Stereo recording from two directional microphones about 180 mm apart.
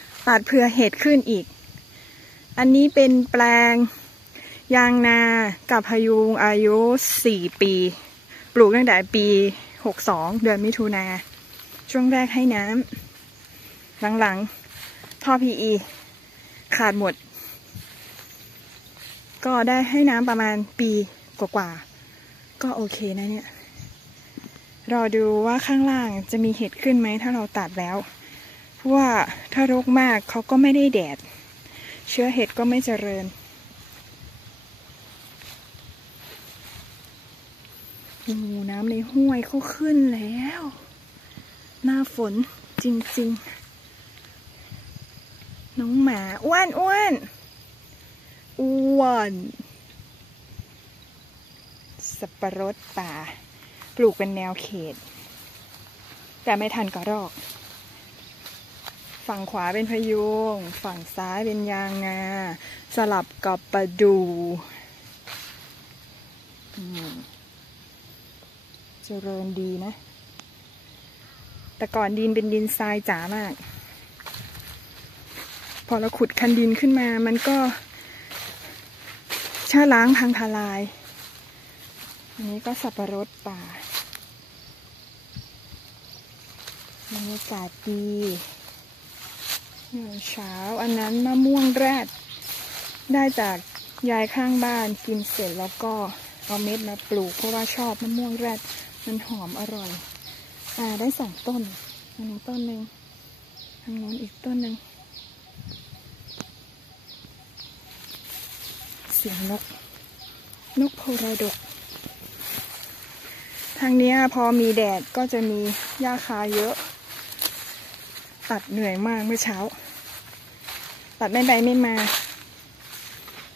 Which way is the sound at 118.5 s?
10° left (ahead or behind).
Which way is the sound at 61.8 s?
15° left (ahead or behind).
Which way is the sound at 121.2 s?
20° left (ahead or behind).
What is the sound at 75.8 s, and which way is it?
Speech, 15° left (ahead or behind).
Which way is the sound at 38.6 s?
15° left (ahead or behind).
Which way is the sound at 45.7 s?
20° left (ahead or behind).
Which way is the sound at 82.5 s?
5° left (ahead or behind).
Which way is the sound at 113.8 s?
15° left (ahead or behind).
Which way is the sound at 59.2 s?
5° left (ahead or behind).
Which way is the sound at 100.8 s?
15° left (ahead or behind).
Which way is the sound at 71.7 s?
10° left (ahead or behind).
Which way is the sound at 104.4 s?
10° left (ahead or behind).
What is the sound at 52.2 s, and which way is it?
Speech, 5° left (ahead or behind).